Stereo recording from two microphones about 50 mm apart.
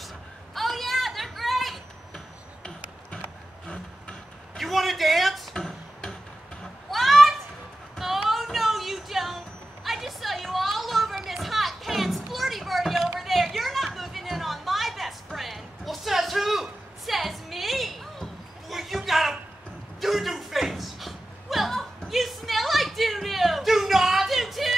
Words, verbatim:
Oh yeah, they're great! You want to dance? What? Oh no you don't. I just saw you all over Miss Hot Pants Flirty Birdie over there. You're not moving in on my best friend. Well, says who? Says me. Well, you got a doo-doo face. Well, you smell like doo-doo. Do not. Do too.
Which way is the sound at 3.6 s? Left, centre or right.
Centre.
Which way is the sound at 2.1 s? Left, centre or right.
Centre.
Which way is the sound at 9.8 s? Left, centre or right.
Centre.